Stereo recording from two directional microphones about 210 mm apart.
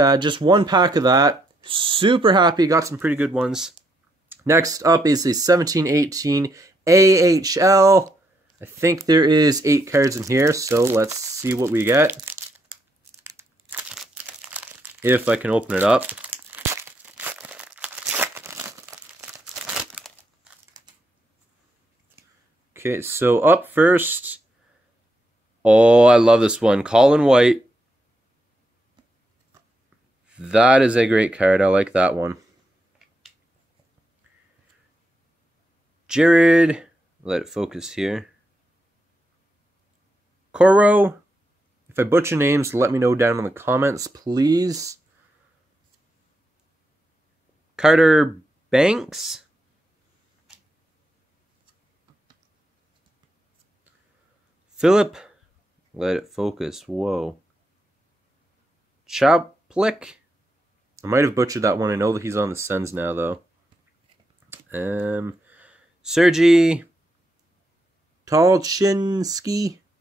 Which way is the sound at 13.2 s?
15° right (ahead or behind).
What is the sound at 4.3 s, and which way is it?
Speech, 15° right (ahead or behind).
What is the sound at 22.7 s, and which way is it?
Speech, 10° right (ahead or behind).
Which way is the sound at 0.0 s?
20° right (ahead or behind).